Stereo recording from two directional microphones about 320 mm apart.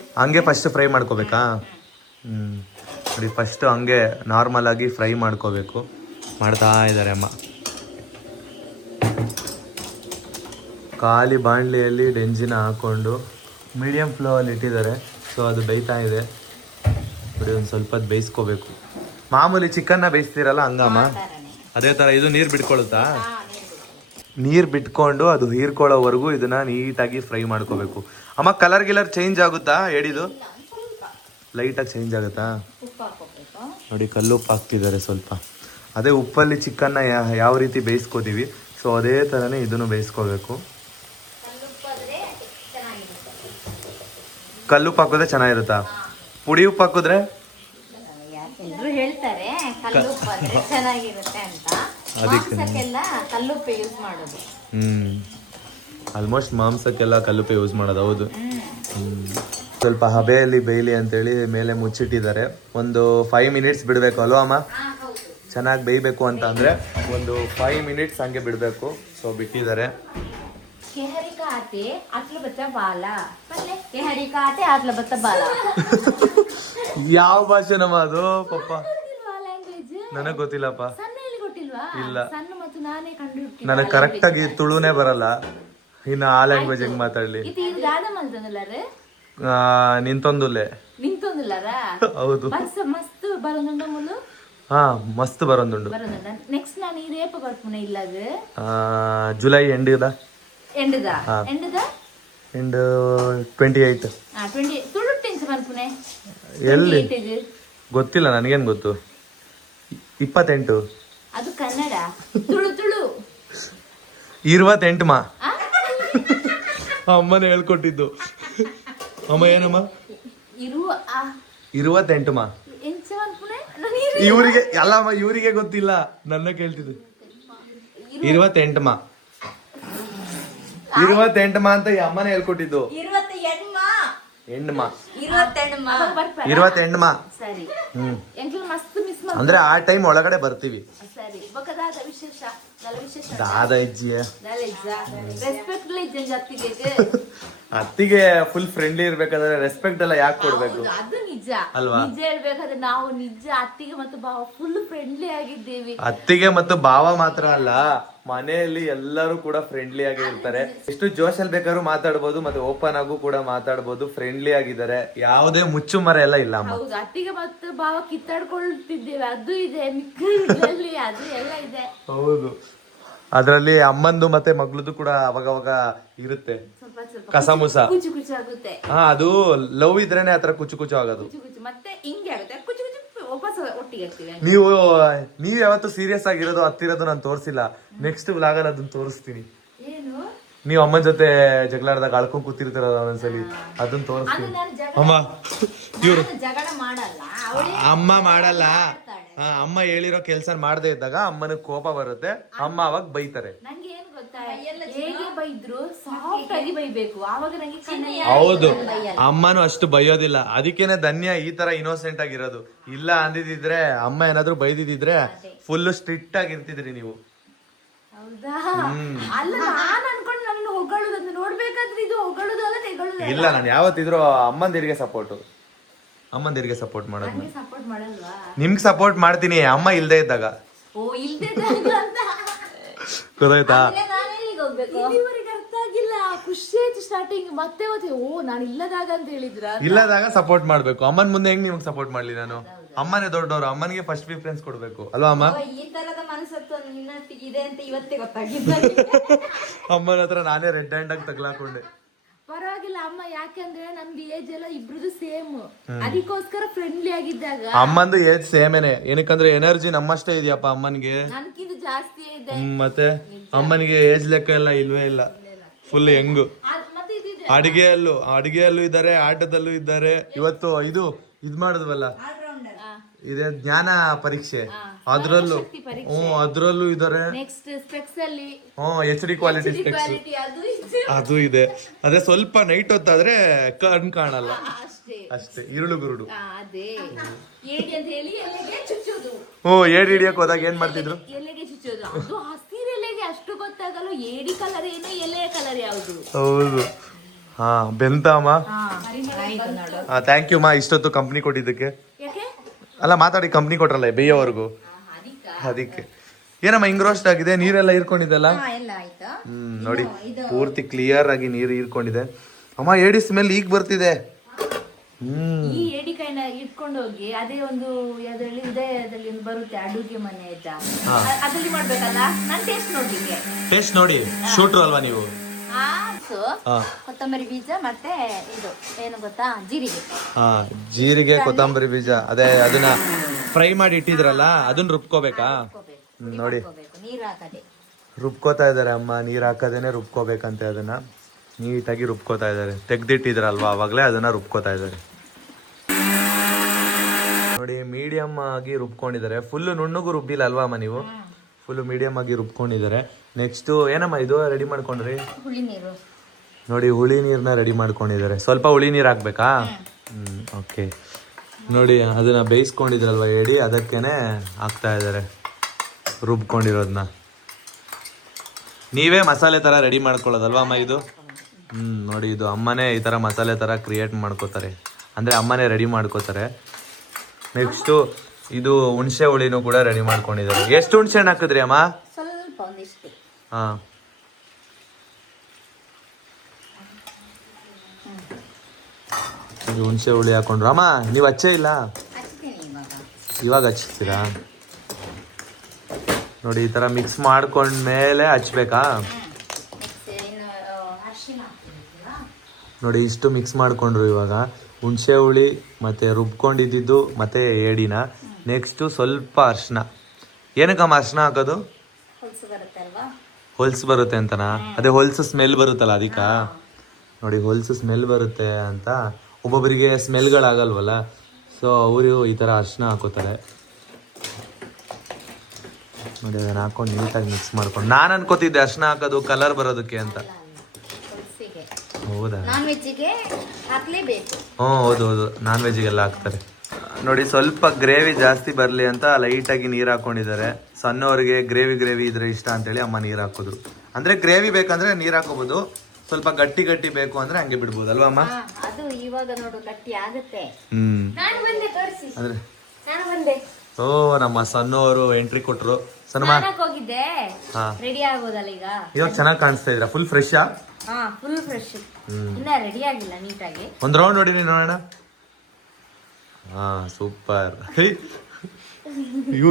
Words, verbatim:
ಹಂಗೆ first fry ಮಾಡ್ಕೋಬೇಕಾ? ಹ್ಞೂ ನೋಡಿ, ಫಸ್ಟು ಹಂಗೆ ನಾರ್ಮಲಾಗಿ ಫ್ರೈ ಮಾಡ್ಕೋಬೇಕು. ಮಾಡ್ತಾ ಇದ್ದಾರೆ ಅಮ್ಮ. ಖಾಲಿ ಬಾಣಲಿಯಲ್ಲಿ ಡೆಂಜಿನ ಹಾಕ್ಕೊಂಡು ಮೀಡಿಯಮ್ ಫ್ಲೋವಲ್ಲಿ ಇಟ್ಟಿದ್ದಾರೆ. ಸೊ ಅದು ಬೇಯ್ತಾ ಇದೆ ನೋಡಿ. ಒಂದು ಸ್ವಲ್ಪ ಹೊತ್ತು ಬೇಯಿಸ್ಕೋಬೇಕು. ಮಾಮೂಲಿ ಚಿಕನ್ನ ಬೇಯಿಸ್ತೀರಲ್ಲ ಹಂಗಮ್ಮ, ಅದೇ ಥರ ಇದು ನೀರು ಬಿಟ್ಕೊಳುತ್ತಾ? ನೀರು ಬಿಟ್ಕೊಂಡು ಅದು ಹೀರ್ಕೊಳ್ಳೋವರೆಗೂ ಇದನ್ನ ನೀಟಾಗಿ ಫ್ರೈ ಮಾಡ್ಕೋಬೇಕು. ಅಮ್ಮ ಕಲರ್ ಗಿಲರ್ ಚೇಂಜ್ ಆಗುತ್ತಾ? ಎಡಿದು ಲೈಟಾಗಿ ಚೇಂಜ್ ಆಗುತ್ತಾ? ನೋಡಿ, ಕಲ್ಲುಪ್ಪು ಹಾಕ್ತಿದ್ದಾರೆ ಸ್ವಲ್ಪ. ಅದೇ ಉಪ್ಪಲ್ಲಿ ಚಿಕನ್ನ ಯಾವ ರೀತಿ ಬೇಯಿಸ್ಕೋತೀವಿ, ಸೊ ಅದೇ ಥರನೇ ಇದನ್ನು ಬೇಯಿಸ್ಕೋಬೇಕು. ಕಲ್ಲುಪ್ಪು ಹಾಕಿದ್ರೆ ಚೆನ್ನಾಗಿರುತ್ತಾ? ಪುಡಿ ಉಪ್ಪು ಹಾಕಿದ್ರೆ ಹೇಳ್ತಾರೆ ಚೆನ್ನಾಗಿರುತ್ತೆ ಅಂತ, ಅದಕ್ಕೆಲ್ಲ ಕಲ್ಲುಪ್ಪು ಯೂಸ್ ಮಾಡೋದು. ಹ್ಮ್ ಆಲ್ಮೋಸ್ಟ್ ಮಾಂಸಕ್ಕೆಲ್ಲ ಕಲ್ಲುಪ್ಪು ಯೂಸ್ ಮಾಡೋದು. ಹೌದು. ಹ್ಮ್ ಸ್ವಲ್ಪ ಹಬೆಯಲ್ಲಿ ಬೇಯಲಿ ಅಂತೇಳಿ ಮೇಲೆ ಮುಚ್ಚಿಟ್ಟಿದ್ದಾರೆ. ಒಂದು ಫೈವ್ ಮಿನಿಟ್ಸ್ ಬಿಡಬೇಕು ಅಲ್ವಾ ಅಮ್ಮ? ಚೆನ್ನಾಗಿ ಬೇಯಬೇಕು ಅಂತ ಅಂದರೆ ಒಂದು ಫೈವ್ ಮಿನಿಟ್ಸ್ ಹಂಗೆ ಬಿಡಬೇಕು. ಸೊ ಬಿಟ್ಟಿದ್ದಾರೆ. ಯಾವ ಭಾಷೆ ನಮ್ಮ ಅದು ಪಾಪ? ನನಗೆ ಗೊತ್ತಿಲ್ಲಪ್ಪ. ಇಲ್ಲ, ನನಗೆ ಕರೆಕ್ಟ್ ಆಗಿ ತುಳುನೇ ಬರಲ್ಲ. ಇನ್ನು ಆ ಲ್ಯಾಂಗ್ವೇಜ್ ಹೆಂಗ್ ಮಾತಾಡ್ಲಿ? ನಿಂತೊಂದುಲೆ ಹೌದು. ಹಾ ಮಸ್ತ್ ಬರೋದುಂಡು. ನೆಕ್ಸ್ಟ್ ನಾನು ಈ ರೇಪ ಬರ್ಪುನ ಇಲ್ಲದ July ಎಂಡಿದ ಎಂಡಿದ ಎಂಡಿದ end twenty eight twenty Tulu tense ಬರ್ಪುನೆ ಎಲ್ಲಿ ಗೊತ್ತಿಲ್ಲ ನನಗೇನು ಗೊತ್ತು. ಇಪ್ಪತ್ತೆಂಟು ಅದು ಕನ್ನಡ. ತುಳು ತುಳು ಇರುವತ್ತೆಂಟು ಮಾ ಅಮ್ಮನೇ ಹೇಳ್ಕೊಟ್ಟಿದ್ದು. ಅಮ್ಮ ಏನಮ್ಮ? ಇರುವತ್ತೆಂಟು ಮಾ ಇವರಿಗೆ ಅಲ್ಲಮ್ಮ, ಇವರಿಗೆ ಗೊತ್ತಿಲ್ಲ, ನನ್ನ ಕೇಳ್ತಿದ್ದು. ಇರುವತ್ತೆಂಟು ಮಾ ಇರುವತ್ತೆಂಟು ಮಾ ಅಂತ ಅಮ್ಮನೇ ಹೇಳ್ಕೊಟ್ಟಿದ್ದು. ಎಂಟು ಮಾ ಇರುವತ್ತೆಂಟು ಮಾ ಹ್ಮ್ ಅಂದ್ರೆ ಆ ಟೈಮ್ ಒಳಗಡೆ ಬರ್ತೀವಿ. ದಾದ ಅತ್ತಿಗೆ ಫುಲ್ ಫ್ರೆಂಡ್ಲಿ ಇರ್ಬೇಕಾದ್ರೆ ರೆಸ್ಪೆಕ್ಟ್ ಎಲ್ಲ ಯಾಕೆ ಕೊಡ್ಬೇಕು? ಅದು ನಿಜ ಅಲ್ವಾ? ನಿಜ ಹೇಳ್ಬೇಕಾದ್ರೆ ನಾವು ನಿಜ ಅತ್ತಿಗೆ ಮತ್ತು ಭಾವ ಫುಲ್ ಫ್ರೆಂಡ್ಲಿ ಆಗಿದ್ದೀವಿ. ಅತ್ತಿಗೆ ಮತ್ತು ಭಾವ ಮಾತ್ರ ಅಲ್ಲ, ಮನೆಯಲ್ಲಿ ಎಲ್ಲರೂ ಕೂಡ ಫ್ರೆಂಡ್ಲಿ ಆಗಿ ಇರ್ತಾರೆ. ಎಷ್ಟು ಜೋಶಲ್ಲಿ ಬೇಕಾದ್ರೂ ಮಾತಾಡ್ಬೋದು, ಮತ್ತೆ ಓಪನ್ ಆಗು ಕೂಡ ಮಾತಾಡ್ಬೋದು. ಫ್ರೆಂಡ್ಲಿ ಆಗಿದ್ದಾರೆ, ಯಾವುದೇ ಮುಚ್ಚು ಮರ ಎಲ್ಲ ಇಲ್ಲ. ಅತ್ತಿಗೆ ಮತ್ತು ಭಾವ ಕಿತ್ತಾಡ್ಕೊಳ್ತಿದ್ದೇವೆ, ಅದು ಇದೆ, ಅದು ಎಲ್ಲ ಇದೆ. ಹೌದು, ಅದ್ರಲ್ಲಿ ಅಮ್ಮಂದು ಮತ್ತೆ ಮಗಳದು ಕೂಡ ಅವಾಗವಾಗ ಇರುತ್ತೆ ಕಸಮುಸ. ಹಾ, ಅದು ಲವ್ ಇದ್ರೇನೆ ಆತರ ಕುಚು ಕುಚು ಆಗೋದು. ನೀವು ನೀವ್ ಯಾವತ್ತು ಸೀರಿಯಸ್ ಆಗಿರೋದು ಹತ್ತಿರೋದು ನಾನು ತೋರಿಸಿಲ್ಲ. ನೆಕ್ಸ್ಟ್ ವ್ಲಾಗಲ್ಲಿ ಅದನ್ನ ತೋರಿಸ್ತೀನಿ. ನೀವ್ ಅಮ್ಮನ ಜೊತೆ ಜಗಳಾಡ್ದಾಗ ಅಳ್ಕೊಂಡ್ ಕೂತಿರ್ತೀರ ಒಂದೊಂದ್ಸಲಿ, ಅದನ್ನ ತೋರಿಸ್ತೀನಿ. ಅಮ್ಮ ಇವ್ರು ಅಮ್ಮ ಮಾಡಲ್ಲ. ಹಾ, ಅಮ್ಮ ಹೇಳಿರೋ ಕೆಲ್ಸ ಮಾಡದೇ ಇದ್ದಾಗ ಅಮ್ಮನಿಗೆ ಕೋಪ ಬರುತ್ತೆ. ಅಮ್ಮ ಅವಾಗ ಬೈತಾರೆ. ಹೌದು, ಅಮ್ಮನು ಅಷ್ಟು ಬೈಯೋದಿಲ್ಲ. ಅದಕ್ಕೇನೆ ಧನ್ಯ ಈ ತರ ಇನ್ನೋಸೆಂಟ್ ಆಗಿರೋದು. ಇಲ್ಲ ಅಂದಿದ್ರೆ, ಅಮ್ಮ ಏನಾದ್ರು ಬೈದಿದ್ರೆ ಫುಲ್ ಸ್ಟ್ರಿಕ್ಟ್ ಆಗಿರ್ತಿದ್ರಿ ನೀವು. ಇಲ್ಲ, ನಾನು ಯಾವತ್ತಿದ್ರು ಅಮ್ಮಂದಿರಿಗೆ ಸಪೋರ್ಟ್ ಅಮ್ಮಂದಿರಿಗೆ ಸಪೋರ್ಟ್ ಮಾಡೋದು. ನಿಮ್ಗೆ ಸಪೋರ್ಟ್ ಮಾಡ್ತೀನಿ, ಅಮ್ಮ ಇಲ್ದೇ ಇದ್ದಾಗ. ಗೊತ್ತಾಯ್ತಾ? ಇಲ್ಲದಾಗ ಸಪೋರ್ಟ್ ಮಾಡ್ಬೇಕು. ಅಮ್ಮನ್ ಮುಂದೆ ಹೆಂಗ್ ನಿಮ್ಗೆ ಸಪೋರ್ಟ್ ಮಾಡ್ಲಿ ನಾನು? ಅಮ್ಮನೇ ದೊಡ್ಡವರು, ಅಮ್ಮನಿಗೆ ಫಸ್ಟ್ ಪ್ರಿಫರೆನ್ಸ್ ಕೊಡ್ಬೇಕು ಅಲ್ವಾ ಅಮ್ಮ? ಈ ತರದ ಮನಸ್ಸತ್ತು ಇದೆ ಅಂತ ಇವತ್ತೇ ಗೊತ್ತಾಗಿದ್ದು. ಅಮ್ಮನ ಹತ್ರ ನಾನೇ ರೆಡ್ ಹ್ಯಾಂಡ್ ಆಗಿ ತಗ್ಲಾಕೊಂಡೆ. ಪರವಾಗಿಲ್ಲ ಅಮ್ಮ, ಯಾಕಂದ್ರೆ ನಮ್ದು ಏಜ್ ಎಲ್ಲ ಇಬ್ರದು ಸೇಮ್, ಅದಕ್ಕೋಸ್ಕರ ಫ್ರೆಂಡ್ಲಿ ಆಗಿದ್ದಾಗ. ಅಮ್ಮಂದು ಏಜ್ ಸೇಮೇನೆ, ಏನಕ್ಕಂದ್ರೆ ಎನರ್ಜಿ ನಮ್ಮಷ್ಟೇ ಇದೆಯಪ್ಪ ಅಮ್ಮನಿಗೆ, ನನ್ಕಿಂತ ಜಾಸ್ತಿ ಇದೆ. ಮತ್ತೆ ಅಮ್ಮನಿಗೆ ಏಜ್ ಲೆಕ್ಕ ಎಲ್ಲ ಇಲ್ವೇ ಇಲ್ಲ, ಫುಲ್ ಹೆಂಗು. ಅಡಿಗೆಯಲ್ಲೂ ಅಡಿಗೆಯಲ್ಲೂ ಇದ್ದಾರೆ, ಆಟದಲ್ಲೂ ಇದ್ದಾರೆ. ಇವತ್ತು ಇದು ಇದ್ ಮಾಡಿದ್ವಲ್ಲ, ಇದೇ ಜ್ಞಾನ ಪರೀಕ್ಷೆ, ಅದ್ರಲ್ಲೂ ಹ್ಮ್ ಅದ್ರಲ್ಲೂ ಇದಾರೆ. ಹ್ಮ್ ಎಚ್ ಡಿ ಕ್ವಾಲಿಟಿ ಸ್ಪೆಕ್ಸ್ ಅದು ಇದೆ. ಅದೇ ಸ್ವಲ್ಪ ನೈಟ್ ಹೊತ್ತಾದ್ರೆ ಕಣ್ ಕಾಣಲ್ಲ ಅಷ್ಟೇ, ಇರುಳು ಗುರುಡು. ಹ್ಮ್ ಏಡಿ ಹಿಡಿಯಕ್ ಹೋದಾಗ ಏನ್ ಮಾಡ್ತಿದ್ರು, ಎಲೆಗೆ ಚುಚ್ಚೋದು. ಅದು ಹಸಿರು ಎಲೆಗೆ ಅಷ್ಟು ಗೊತ್ತಾಗಲ್ಲ, ಏಡಿ ಕಲರ್ ಏನು ಎಲೆ ಕಲರ್ ಯಾವುದು. ಹೌದು. ಹಾ ಬೆಂತಮ್ಮ, ಥ್ಯಾಂಕ್ ಯು ಮಾ ಇಷ್ಟೊತ್ತು ಕಂಪ್ನಿ ಕೊಟ್ಟಿದ್ದಕ್ಕೆ. ಅಲ್ಲ ಮಾತಾಡಿ, ಕಂಪ್ನಿ ಕೊಟ್ರಲ್ಲ ಬೇಯೋವರೆಗೂ, ಅದಕ್ಕೆ. ಏನಮ್ಮ ಹಿಂಗ್ ರೋಸ್ಟ್ ಆಗಿದೆ, ನೀರೆಲ್ಲ ಹೀರ್ಕೊಂಡಿದೆಲ್ಲ. ಹ್ಮ್ ನೋಡಿ ಪೂರ್ತಿ ಕ್ಲಿಯರ್ ಆಗಿ ನೀರು ಹೀರ್ಕೊಂಡಿದೆ. ಅಮ್ಮ ಏಡಿ ಸ್ಮೆಲ್ ಈಗ ಬರ್ತಿದೆ. ಹ್ಮ್ ಈ ಏಡಿ ಕೈನ ಇಟ್ಕೊಂಡು ಹೋಗಿ ಅದೇ ಒಂದು ಯಾವ್ದ್ರಲ್ಲಿ ಉದಯದಲ್ಲಿ ಒಂದು ಬರುತ್ತೆ ಅಡುಗೆ ಮನೆ ಆಯ್ತಾ, ಅದ್ರಲ್ಲಿ ಮಾಡ್ಬೇಕಲ್ಲ. ನಾನ್ ಟೇಸ್ಟ್ ನೋಡಿ, ಟೇಸ್ಟ್ ನೋಡಿ. ಶೂಟ್ರು ಅಲ್ವಾ ನೀವು? ಕೊತ್ತಂಬರಿ ಬೀಜ ಮತ್ತೆ ಇದು ಏನು ಗೊತ್ತಾ, ಜೀರಿಗೆ. ಹಾ ಜೀರಿಗೆ ಕೊತ್ತಂಬರಿ ಬೀಜ, ಅದೇ ಅದನ್ನ ಫ್ರೈ ಮಾಡಿ ಇಟ್ಟಿದ್ರಲ್ಲ, ಅದನ್ನ ರುಬ್ಕೋಬೇಕಾ? ನೋಡಿ ನೀರ್ ಹಾಕದೆ ರುಬ್ಕೋತಾ ಇದಾರೆ ಅಮ್ಮ, ನೀರ್ ಹಾಕದೇನೆ ರುಬ್ಕೋಬೇಕಂತೆ. ಅದನ್ನ ನೀಟಾಗಿ ರುಬ್ಕೋತಾ ಇದಾರೆ, ತೆಗ್ದಿಟ್ಟಿದ್ರಲ್ವಾ ಅವಾಗ್ಲೇ ಅದನ್ನ ರುಬ್ಕೋತಾ ಇದಾರೆ. ನೋಡಿ ಮೀಡಿಯಂ ಆಗಿ ರುಬ್ಕೊಂಡಿದ್ದಾರೆ, ಫುಲ್ ನುಣ್ಣಗೂ ರುಬ್ಬಿಲ್ಲ ಅಲ್ವಾ ಅಮ್ಮ ನೀವು? ಫುಲ್ ಮೀಡಿಯಂ ಆಗಿ ರುಬ್ಕೊಂಡಿದ್ದಾರೆ. ನೆಕ್ಸ್ಟ್ ಏನಮ್ಮ ಇದು ರೆಡಿ ಮಾಡ್ಕೊಂಡ್ರಿ? ಹುಳಿ ನೀರು. ನೋಡಿ ಹುಳಿ ನೀರ್ನ ರೆಡಿ ಮಾಡ್ಕೊಂಡಿದ್ದಾರೆ. ಸ್ವಲ್ಪ ಹುಳಿ ನೀರ್ ಹಾಕ್ಬೇಕಾ? ಹ್ಮ್ ಓಕೆ. ನೋಡಿ ಅದನ್ನ ಬೇಯಿಸ್ಕೊಂಡಿದ್ರಲ್ವ ಏಡಿ, ಅದಕ್ಕೇನೆ ಹಾಕ್ತಾ ಇದ್ದಾರೆ ರುಬ್ಕೊಂಡಿರೋದನ್ನ. ನೀವೇ ಮಸಾಲೆ ತರ ರೆಡಿ ಮಾಡ್ಕೊಳ್ಳೋದಲ್ವಾ ಅಮ್ಮ ಇದು? ಹ್ಮ್ ನೋಡಿ ಇದು ಅಮ್ಮನೇ ಈ ತರ ಮಸಾಲೆ ತರ ಕ್ರಿಯೇಟ್ ಮಾಡ್ಕೋತಾರೆ, ಅಂದ್ರೆ ಅಮ್ಮನೇ ರೆಡಿ ಮಾಡ್ಕೋತಾರೆ. ನೆಕ್ಸ್ಟ್ ಇದು ಹುಣಸೆ ಹುಳಿನೂ ಕೂಡ ರೆಡಿ ಮಾಡ್ಕೊಂಡಿದ್ದಾರೆ. ಎಷ್ಟು ಹುಣಸೆ ಹಣ್ಣು ಹಾಕಿದ್ರಿ ಅಮ್ಮ? ಹಾ ಹುಣಸೆ ಹುಳಿ ಹಾಕೊಂಡ್ರು. ಅಮ್ಮ ನೀವು ಹಚ್ಚೇ ಇಲ್ಲ, ಇವಾಗ ಹಚ್ತೀರಾ? ನೋಡಿ ಈ ತರ ಮಿಕ್ಸ್ ಮಾಡ್ಕೊಂಡ್ಮೇಲೆ ಹಚ್ಬೇಕಾ? ನೋಡಿ ಇಷ್ಟು ಮಿಕ್ಸ್ ಮಾಡ್ಕೊಂಡ್ರು. ಇವಾಗ ಹುಣಸೆ ಹುಳಿ ಮತ್ತೆ ರುಬ್ಕೊಂಡಿದ್ದು ಮತ್ತೆ ಏಡಿನ. ನೆಕ್ಸ್ಟ್ ಸ್ವಲ್ಪ ಅರ್ಶಿನ. ಏನಕ್ಕಮ್ಮ ಅರ್ಶಿನ ಹಾಕೋದು? ಹೊಲ್ಸು ಬರುತ್ತೆ ಅಂತನಾ? ಅದೇ ಹೊಲ್ಸು ಸ್ಮೆಲ್ ಬರುತ್ತಲ್ಲ ಅದಕ್ಕ. ನೋಡಿ ಹೊಲ್ಸು ಸ್ಮೆಲ್ ಬರುತ್ತೆ ಅಂತ, ಒಬ್ಬೊಬ್ಬರಿಗೆ ಸ್ಮೆಲ್ಗಳಾಗಲ್ವಲ್ಲ, ಸೊ ಅವರು ಈ ಥರ ಅರ್ಶಿನ ಹಾಕೋತಾರೆ. ನೋಡಿ ಅದನ್ನ ಹಾಕೊಂಡು ನೀಟಾಗಿ ಮಿಕ್ಸ್ ಮಾಡ್ಕೊಂಡು. ನಾನು ಅನ್ಕೋತಿದ್ದೆ ಅರ್ಶಿನ ಹಾಕೋದು ಕಲರ್ ಬರೋದಕ್ಕೆ ಅಂತ. ಹೌದಾ? ಹ್ಞೂ ಹೌದು ಹೌದು, ನಾನ್ ವೆಜ್ಗೆಲ್ಲ ಹಾಕ್ತಾರೆ. ನೋಡಿ ಸ್ವಲ್ಪ ಗ್ರೇವಿ ಜಾಸ್ತಿ ಬರಲಿ ಅಂತ ಲೈಟಾಗಿ ನೀರು ಹಾಕೊಂಡಿದ್ದಾರೆ. ಸಣ್ಣವ್ರಿಗೆ ಗ್ರೇವಿ ಗ್ರೇವಿ ಇದ್ರೆ ಇಷ್ಟ ಅಂತೇಳಿ ಅಮ್ಮ ನೀರು ಹಾಕಿದ್ರು. ಅಂದ್ರೆ ಗ್ರೇವಿ ಬೇಕಂದ್ರೆ ನೀರು ಹಾಕೋಬಹುದು, ಸ್ವಲ್ಪ ಗಟ್ಟಿ ಗಟ್ಟಿ ಬೇಕು ಅಂದ್ರೆ ಹಂಗೆ ಬಿಡ್ಬೋದು ಅಲ್ವಾ ಅಮ್ಮ? ಅದು ಇವಾಗ ನೋಡು ಗಟ್ಟಿ ಆಗುತ್ತೆ. ಹ್ಮ್ ಅಂದ್ರೆ ಓ ನಮ್ಮ ಸಣ್ಣವರು ಎಂಟ್ರಿ ಕೊಟ್ರು. ಸಣ್ಣ ಹೋಗಿದ್ದೆ, ರೆಡಿ ಆಗೋದಲ್ಲ ಈಗ. ಇವಾಗ ಚೆನ್ನಾಗಿ ಕಾಣಿಸ್ತಾ ಇದ್ರ, ಫುಲ್ ಫ್ರೆಶ್. ಹಾ ಫುಲ್ ಫ್ರೆಶ್, ಇನ್ನ ರೆಡಿ ಆಗಿಲ್ಲ ನೀಟಾಗಿ. ಒಂದ್ ರೌಂಡ್ ನೋಡಿರಿ ನೋಡೋಣ. ಹಾ ಸೂಪರ್.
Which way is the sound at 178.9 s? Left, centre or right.
Centre.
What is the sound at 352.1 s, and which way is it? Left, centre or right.
Speech, centre.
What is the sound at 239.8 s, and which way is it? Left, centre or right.
A man's voice, centre.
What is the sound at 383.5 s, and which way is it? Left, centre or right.
Speech, centre.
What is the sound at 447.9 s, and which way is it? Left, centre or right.
Speech, left.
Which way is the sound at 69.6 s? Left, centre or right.
Centre.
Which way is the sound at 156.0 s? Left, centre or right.
Centre.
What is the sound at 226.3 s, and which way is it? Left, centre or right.
A man's voice, centre.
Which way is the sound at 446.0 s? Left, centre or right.
Centre.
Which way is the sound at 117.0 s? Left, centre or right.
Centre.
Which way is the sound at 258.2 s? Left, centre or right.
Centre.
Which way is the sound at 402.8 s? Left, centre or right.
Centre.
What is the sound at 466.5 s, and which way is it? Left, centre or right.
Speech, centre.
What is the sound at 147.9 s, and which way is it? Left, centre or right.
Speech, centre.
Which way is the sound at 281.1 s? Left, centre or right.
Right.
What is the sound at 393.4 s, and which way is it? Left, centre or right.
Speech, centre.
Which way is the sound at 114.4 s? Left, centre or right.
Centre.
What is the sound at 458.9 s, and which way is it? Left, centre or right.
Speech, centre.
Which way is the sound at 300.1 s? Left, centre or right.
Centre.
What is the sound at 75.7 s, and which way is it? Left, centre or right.
Speech, centre.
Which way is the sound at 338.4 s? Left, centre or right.
Centre.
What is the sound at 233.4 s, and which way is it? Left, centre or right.
A man's voice, centre.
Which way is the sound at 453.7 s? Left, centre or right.
Centre.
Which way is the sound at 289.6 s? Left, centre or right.
Centre.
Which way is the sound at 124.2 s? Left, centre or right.
Centre.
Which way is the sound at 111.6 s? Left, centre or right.
Centre.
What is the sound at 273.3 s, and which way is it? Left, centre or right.
A man's voice, centre.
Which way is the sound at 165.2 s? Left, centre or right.
Left.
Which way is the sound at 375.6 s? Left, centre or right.
Centre.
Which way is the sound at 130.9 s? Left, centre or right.
Centre.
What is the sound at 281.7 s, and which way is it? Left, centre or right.
A man's voice, right.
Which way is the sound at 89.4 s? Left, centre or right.
Centre.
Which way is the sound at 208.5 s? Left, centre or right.
Centre.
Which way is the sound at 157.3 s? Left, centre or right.
Centre.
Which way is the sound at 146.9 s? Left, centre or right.
Centre.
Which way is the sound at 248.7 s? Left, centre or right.
Centre.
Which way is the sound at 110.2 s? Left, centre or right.
Centre.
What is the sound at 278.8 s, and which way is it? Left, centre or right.
A man's voice, centre.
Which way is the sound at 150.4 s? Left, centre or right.
Right.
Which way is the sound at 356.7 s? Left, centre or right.
Centre.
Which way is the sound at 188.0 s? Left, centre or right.
Centre.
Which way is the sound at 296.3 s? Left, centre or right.
Centre.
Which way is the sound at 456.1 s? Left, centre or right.
Centre.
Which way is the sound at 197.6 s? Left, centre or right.
Right.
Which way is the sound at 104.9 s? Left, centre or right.
Centre.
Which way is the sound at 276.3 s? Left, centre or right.
Centre.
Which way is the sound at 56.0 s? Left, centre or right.
Centre.